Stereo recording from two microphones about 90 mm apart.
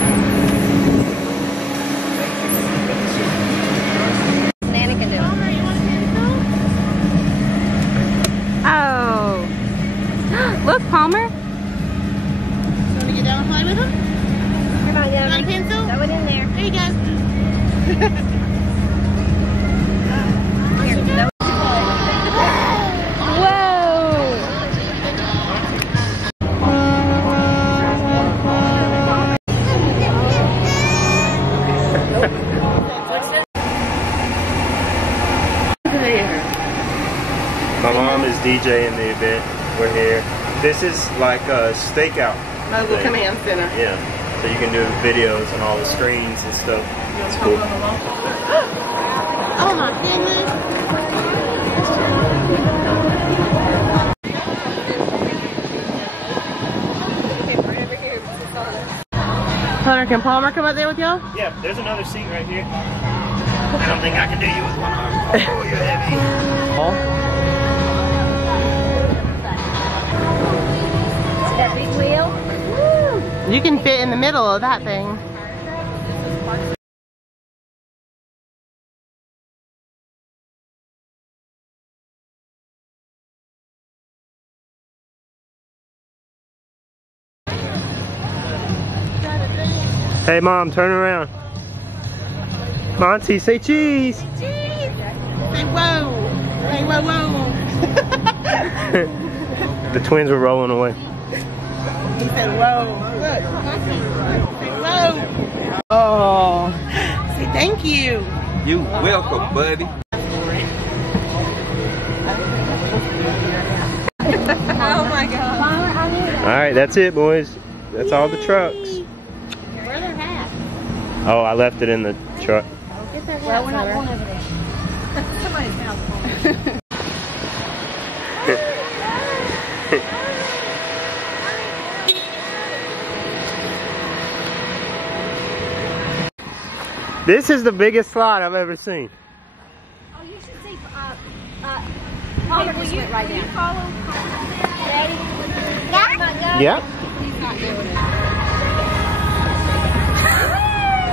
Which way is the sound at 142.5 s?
25° right (ahead or behind).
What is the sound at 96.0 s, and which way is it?
Music, 20° right (ahead or behind).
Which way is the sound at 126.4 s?
20° left (ahead or behind).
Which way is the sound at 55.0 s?
20° right (ahead or behind).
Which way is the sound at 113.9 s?
20° right (ahead or behind).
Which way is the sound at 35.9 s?
15° right (ahead or behind).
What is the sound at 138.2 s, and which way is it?
Speech, 25° right (ahead or behind).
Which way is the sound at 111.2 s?
20° right (ahead or behind).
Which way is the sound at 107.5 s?
10° right (ahead or behind).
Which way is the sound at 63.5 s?
20° left (ahead or behind).